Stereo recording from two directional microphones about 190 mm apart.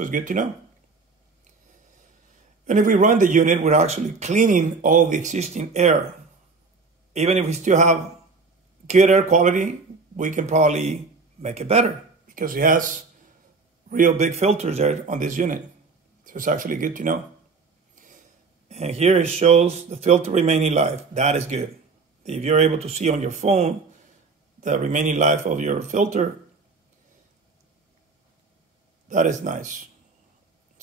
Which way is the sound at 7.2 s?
35° right (ahead or behind).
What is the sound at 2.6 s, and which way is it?
A man's voice, 45° right (ahead or behind).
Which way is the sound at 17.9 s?
40° right (ahead or behind).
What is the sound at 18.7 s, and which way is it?
Speech, 35° right (ahead or behind).